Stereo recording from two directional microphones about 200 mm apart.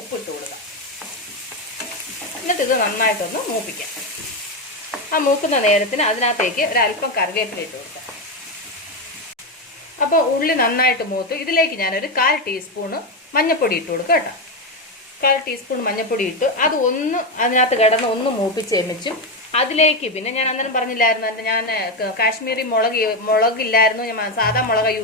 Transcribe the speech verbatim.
ഉപ്പിട്ട് കൊടുക്കാം. എന്നിട്ട് ഇത് നന്നായിട്ടൊന്ന് മൂപ്പിക്കാം. ആ മൂക്കുന്ന നേരത്തിന് അതിനകത്തേക്ക് ഒരല്പം കറിവേപ്പില ഇട്ട് കൊടുക്കാം. അപ്പോൾ ഉള്ളി നന്നായിട്ട് മൂത്തു. ഇതിലേക്ക് ഞാനൊരു കാൽ ടീസ്പൂണ് മഞ്ഞൾപ്പൊടി ഇട്ട് കൊടുക്കാം കേട്ടോ. കാൽ ടീസ്പൂൺ മഞ്ഞൾപ്പൊടി ഇട്ട് അത് ഒന്ന് അതിനകത്ത് കിടന്ന് ഒന്ന് മൂപ്പിച്ച് എമിച്ചും അതിലേക്ക് പിന്നെ ഞാൻ അന്നേരം പറഞ്ഞില്ലായിരുന്നു, ഞാൻ കാശ്മീരി മുളക് മുളകില്ലായിരുന്നു, ഞാൻ സാധാ മുളക്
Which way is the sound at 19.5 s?
30° left (ahead or behind).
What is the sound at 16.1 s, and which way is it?
A woman's voice, 40° left (ahead or behind).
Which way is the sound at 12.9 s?
45° left (ahead or behind).